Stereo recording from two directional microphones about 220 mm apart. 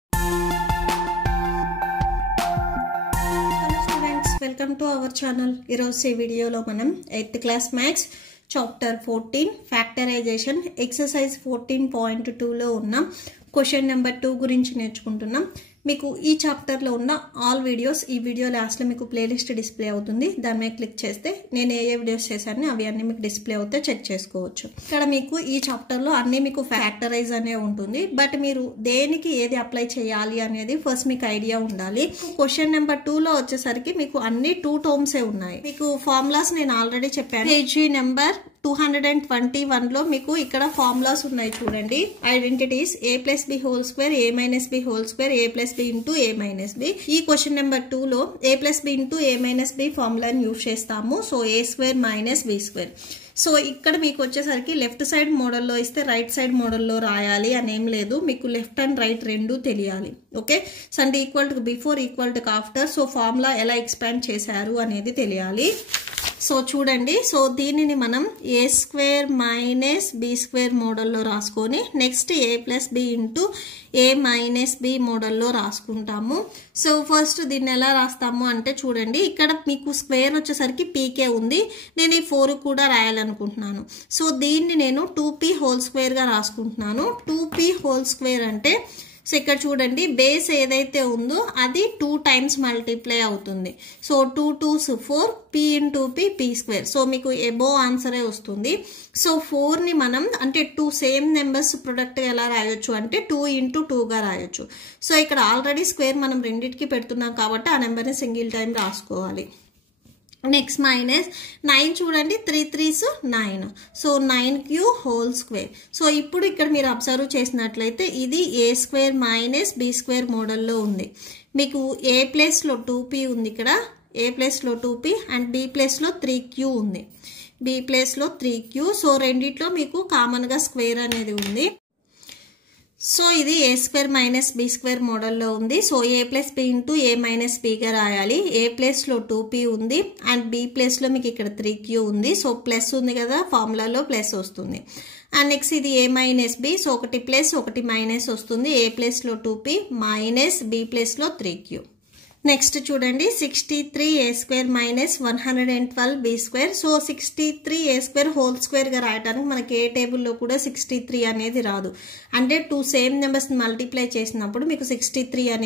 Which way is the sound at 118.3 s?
50° left (ahead or behind).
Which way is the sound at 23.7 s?
45° left (ahead or behind).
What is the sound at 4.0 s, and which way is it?
Speech, 40° left (ahead or behind).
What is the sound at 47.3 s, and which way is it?
A woman's voice, 45° left (ahead or behind).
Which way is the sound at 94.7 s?
45° left (ahead or behind).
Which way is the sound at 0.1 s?
Centre (ahead or behind).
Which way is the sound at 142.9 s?
50° left (ahead or behind).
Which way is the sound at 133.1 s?
50° left (ahead or behind).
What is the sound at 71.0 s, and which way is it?
A woman's voice, 50° left (ahead or behind).